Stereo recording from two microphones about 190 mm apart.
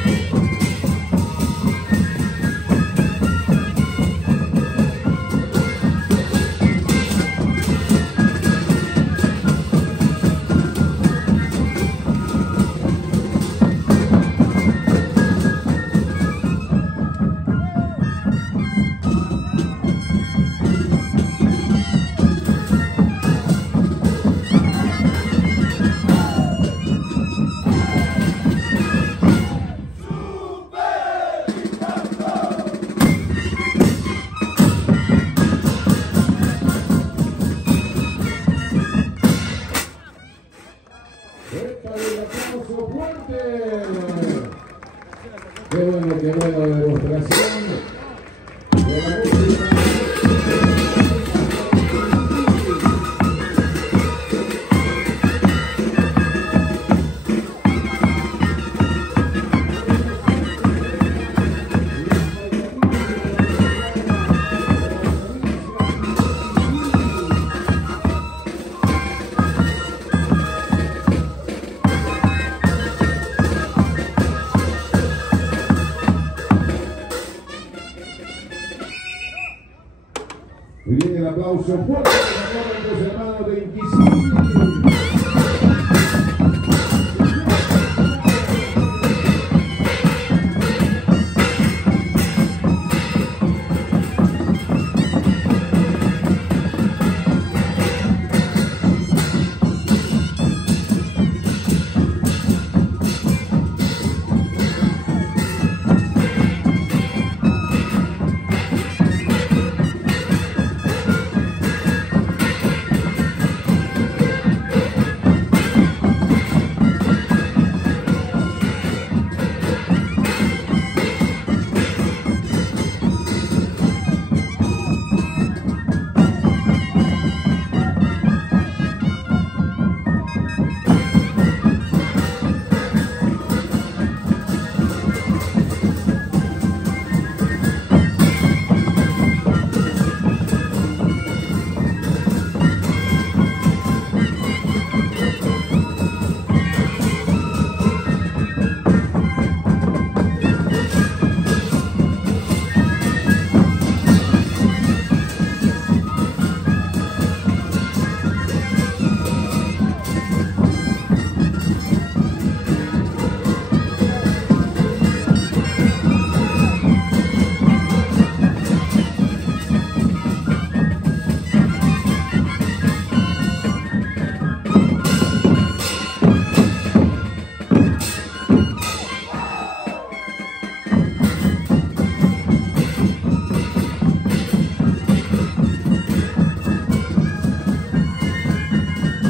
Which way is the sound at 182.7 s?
Centre (ahead or behind).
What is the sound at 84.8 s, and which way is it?
Music, centre (ahead or behind).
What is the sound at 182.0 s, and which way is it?
Music, 15° left (ahead or behind).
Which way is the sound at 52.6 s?
Centre (ahead or behind).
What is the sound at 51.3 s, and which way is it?
Music, 15° left (ahead or behind).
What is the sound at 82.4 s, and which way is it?
Music, 15° right (ahead or behind).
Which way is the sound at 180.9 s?
Centre (ahead or behind).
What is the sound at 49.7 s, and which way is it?
Music, centre (ahead or behind).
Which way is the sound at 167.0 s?
Centre (ahead or behind).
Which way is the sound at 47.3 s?
20° left (ahead or behind).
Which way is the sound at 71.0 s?
Centre (ahead or behind).